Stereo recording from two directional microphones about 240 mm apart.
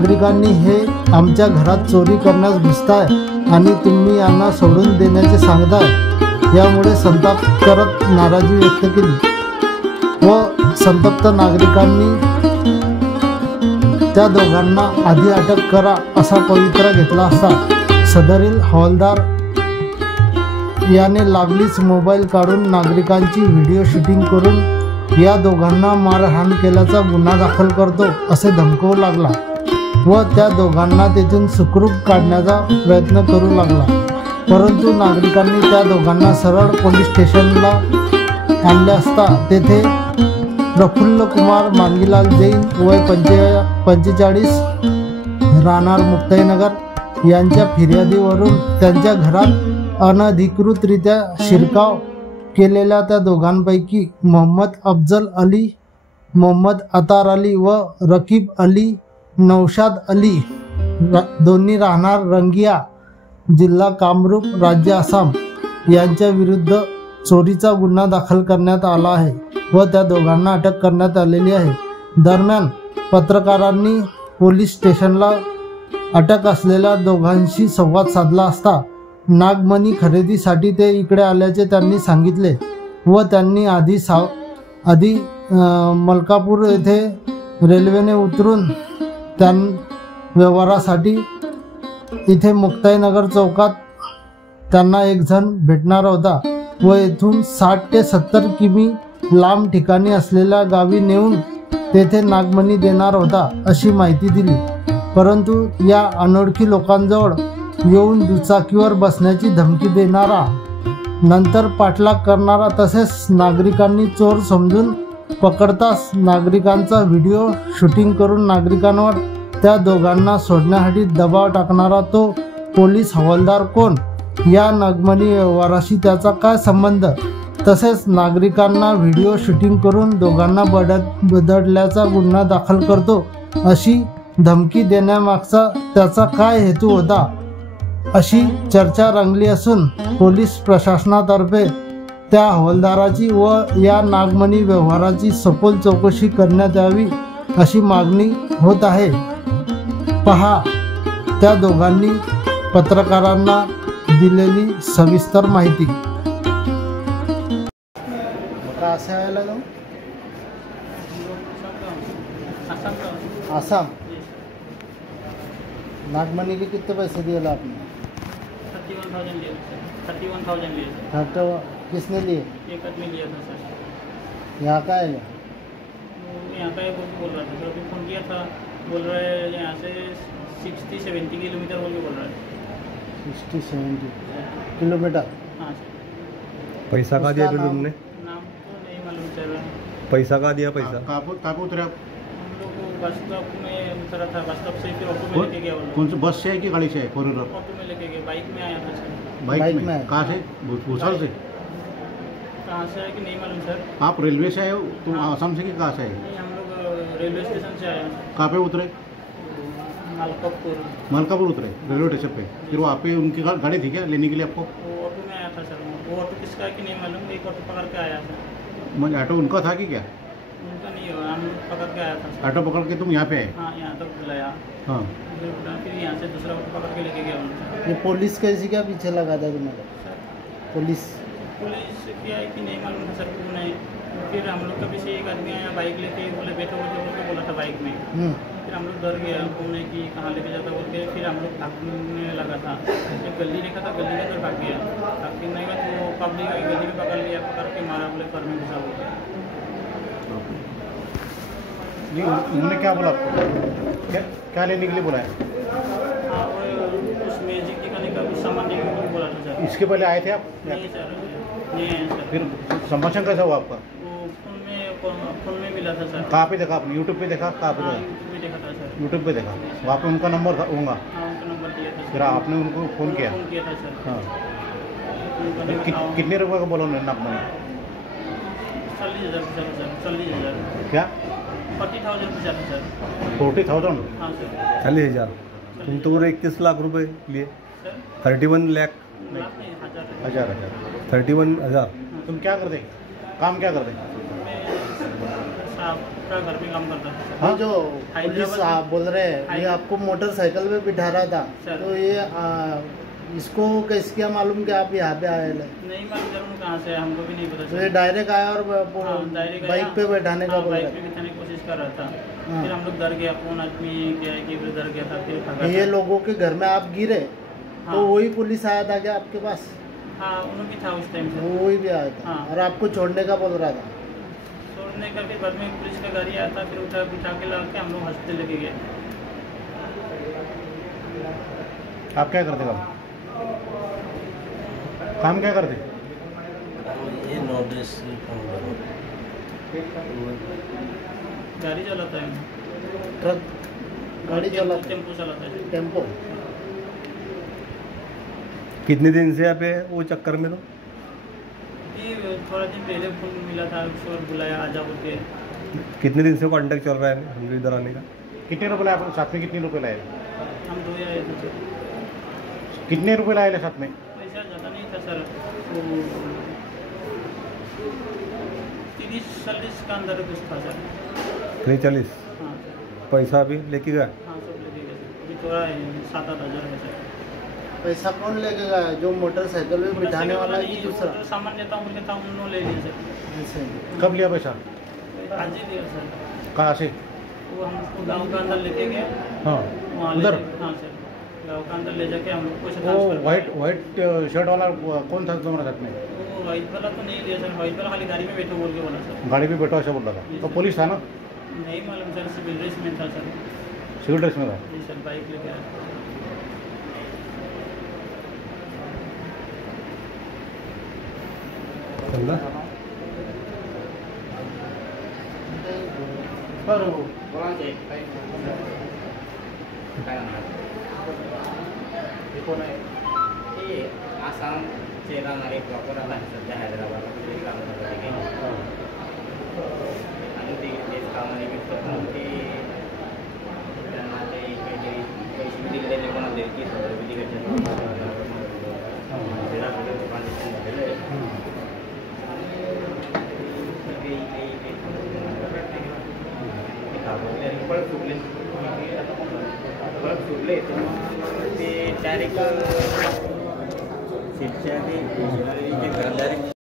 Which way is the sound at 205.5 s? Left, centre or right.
Centre.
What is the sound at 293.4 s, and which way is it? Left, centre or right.
A man's voice, centre.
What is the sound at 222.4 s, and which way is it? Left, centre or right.
A man's voice, centre.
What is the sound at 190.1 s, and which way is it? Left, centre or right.
A man's voice, right.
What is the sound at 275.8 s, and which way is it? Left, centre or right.
A man's voice, centre.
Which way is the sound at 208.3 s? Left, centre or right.
Centre.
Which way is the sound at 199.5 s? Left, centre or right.
Centre.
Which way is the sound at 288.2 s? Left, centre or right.
Right.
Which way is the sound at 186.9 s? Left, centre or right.
Right.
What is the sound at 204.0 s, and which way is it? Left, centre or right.
A man's voice, centre.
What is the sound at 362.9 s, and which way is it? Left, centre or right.
A man's voice, centre.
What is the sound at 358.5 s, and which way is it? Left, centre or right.
A man's voice, centre.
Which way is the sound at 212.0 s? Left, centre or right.
Centre.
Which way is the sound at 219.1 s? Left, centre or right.
Centre.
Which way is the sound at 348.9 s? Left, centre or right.
Right.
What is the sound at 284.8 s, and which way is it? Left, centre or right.
A man's voice, right.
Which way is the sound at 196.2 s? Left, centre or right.
Centre.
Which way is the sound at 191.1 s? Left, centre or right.
Centre.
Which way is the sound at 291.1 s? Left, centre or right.
Right.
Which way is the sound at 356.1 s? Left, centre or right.
Right.